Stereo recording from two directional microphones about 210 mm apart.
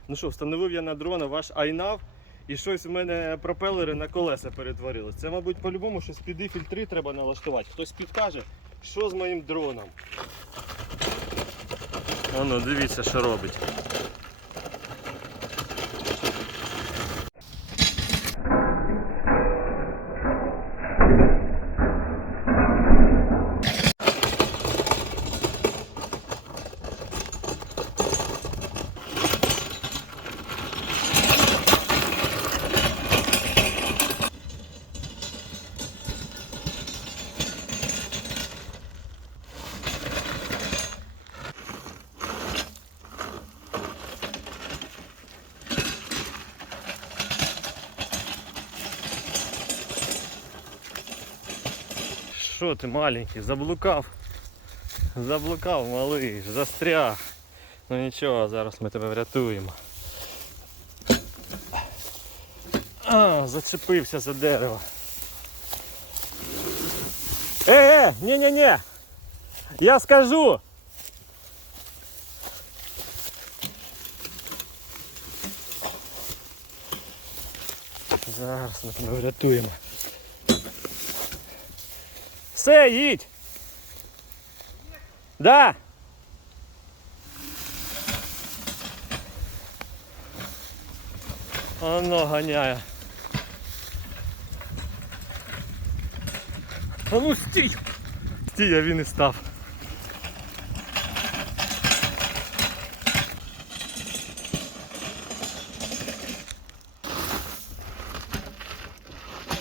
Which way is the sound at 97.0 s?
10° left (ahead or behind).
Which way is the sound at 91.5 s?
10° left (ahead or behind).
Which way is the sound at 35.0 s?
5° left (ahead or behind).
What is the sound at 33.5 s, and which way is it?
Jackhammer, 5° left (ahead or behind).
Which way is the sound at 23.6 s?
10° left (ahead or behind).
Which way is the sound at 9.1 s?
15° left (ahead or behind).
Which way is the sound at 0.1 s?
10° left (ahead or behind).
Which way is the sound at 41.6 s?
10° right (ahead or behind).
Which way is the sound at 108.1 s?
10° right (ahead or behind).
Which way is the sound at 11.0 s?
5° left (ahead or behind).